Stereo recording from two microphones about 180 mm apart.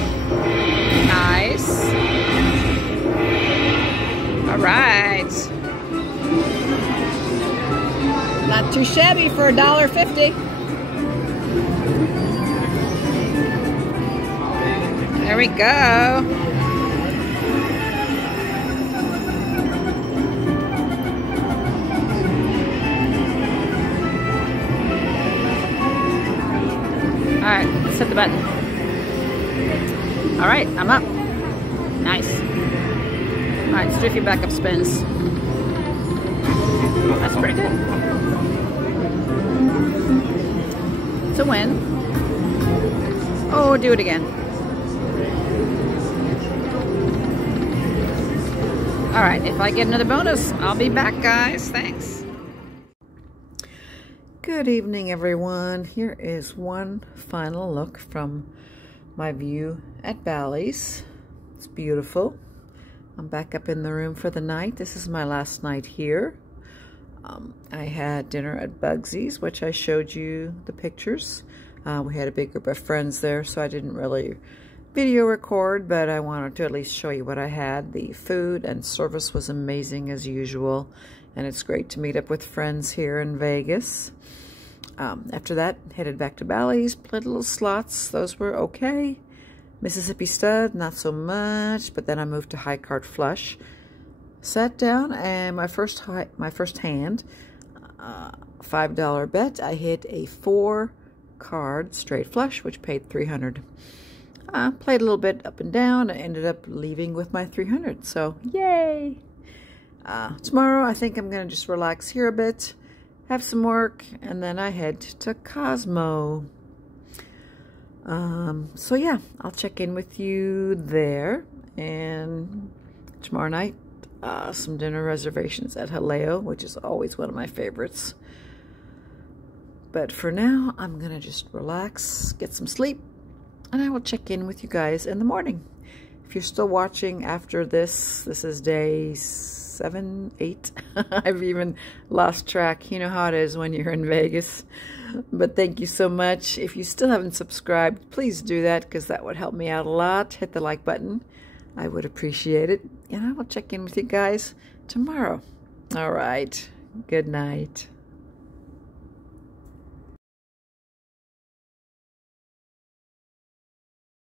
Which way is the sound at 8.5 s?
25° right (ahead or behind).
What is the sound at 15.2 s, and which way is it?
Speech, centre (ahead or behind).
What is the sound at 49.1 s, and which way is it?
Speech, 10° left (ahead or behind).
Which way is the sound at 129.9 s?
10° left (ahead or behind).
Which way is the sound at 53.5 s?
10° left (ahead or behind).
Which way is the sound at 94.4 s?
20° left (ahead or behind).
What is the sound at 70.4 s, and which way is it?
Speech, 10° left (ahead or behind).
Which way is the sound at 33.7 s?
5° left (ahead or behind).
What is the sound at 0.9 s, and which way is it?
Music, centre (ahead or behind).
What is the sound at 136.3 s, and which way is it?
Speech, 20° left (ahead or behind).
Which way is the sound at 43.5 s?
5° left (ahead or behind).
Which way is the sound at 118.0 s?
15° left (ahead or behind).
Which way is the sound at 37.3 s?
10° left (ahead or behind).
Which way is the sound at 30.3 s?
5° left (ahead or behind).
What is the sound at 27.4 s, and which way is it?
Music, 5° left (ahead or behind).